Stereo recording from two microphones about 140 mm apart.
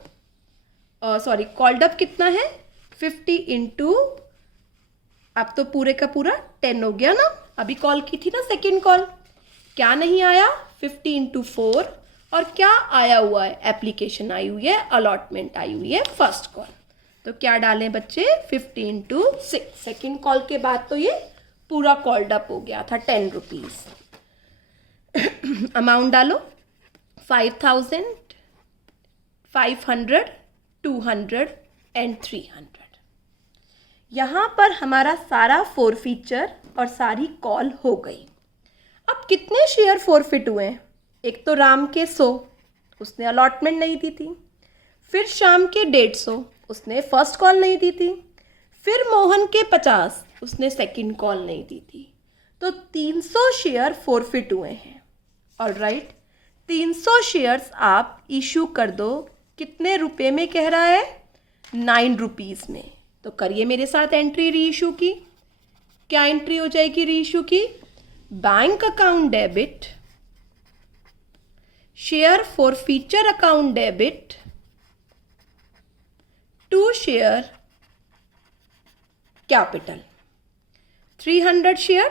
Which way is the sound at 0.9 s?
55° right (ahead or behind).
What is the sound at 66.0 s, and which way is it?
A woman's voice, 45° right (ahead or behind).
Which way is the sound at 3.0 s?
85° right.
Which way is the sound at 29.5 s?
55° right (ahead or behind).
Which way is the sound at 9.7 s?
60° right (ahead or behind).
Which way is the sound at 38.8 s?
55° right (ahead or behind).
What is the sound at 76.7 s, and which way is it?
A woman's voice, 60° right (ahead or behind).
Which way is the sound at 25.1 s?
65° right (ahead or behind).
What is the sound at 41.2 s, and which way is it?
A woman's voice, 25° right (ahead or behind).